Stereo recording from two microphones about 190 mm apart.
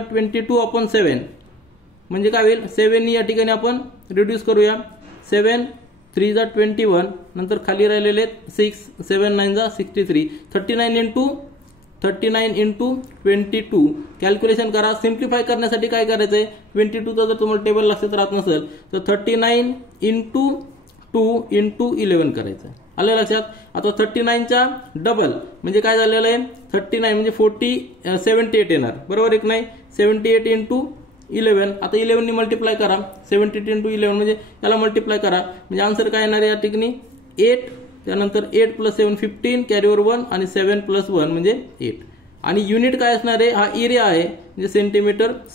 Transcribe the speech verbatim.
Twenty two upon सेवन म्हणजे काय होईल, सेवन या ठिकाणी आपण रिड्यूस करूया. सेवन थ्री जा ट्वेंटी वन, नंतर खाली राहिलेले सिक्स, सेवन नाइन जा sixty three, thirty nine into thirty nine into twenty two. Calculation करा. सिम्प्लिफाय करण्यासाठी काय करायचं आहे, ट्वेंटी टूचा जर तुम्हाला टेबल लक्षात राहत नसेल तर thirty nine into two into eleven करायचं आहे. आलं लक्षात. आता थर्टी नाईनचा डबल म्हणजे काय झालेलं आहे, थर्टी नाईन म्हणजे फोर्टी सेव्हन्टी एट येणार, बरोबर एक नाही. सेव्हन्टी एट इंटू इलेवन, आता इलेव्हननी मल्टिप्लाय करा. सेव्हन्टी एट इंटू इलेव्हन म्हणजे त्याला मल्टिप्लाय करा म्हणजे आन्सर काय येणार आहे या ठिकाणी एट. त्यानंतर एट प्लस सेवन फिफ्टीन, कॅरीवर वन आणि सेवन प्लस वन म्हणजे एट. आणि युनिट काय असणार आहे, हा एरिया आहे म्हणजे सेंटीमीटर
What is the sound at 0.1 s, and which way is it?
A man's voice, 60° left (ahead or behind).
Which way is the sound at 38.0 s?
50° left (ahead or behind).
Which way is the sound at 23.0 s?
45° left (ahead or behind).